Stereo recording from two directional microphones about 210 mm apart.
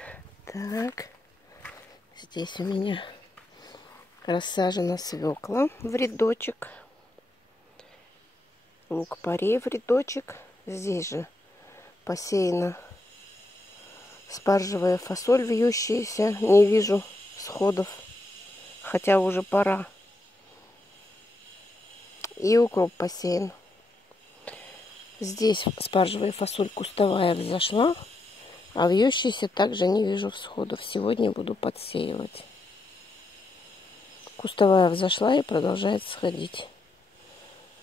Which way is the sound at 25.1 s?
15° left (ahead or behind).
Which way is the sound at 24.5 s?
10° left (ahead or behind).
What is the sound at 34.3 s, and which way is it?
Speech, 25° left (ahead or behind).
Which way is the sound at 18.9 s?
10° left (ahead or behind).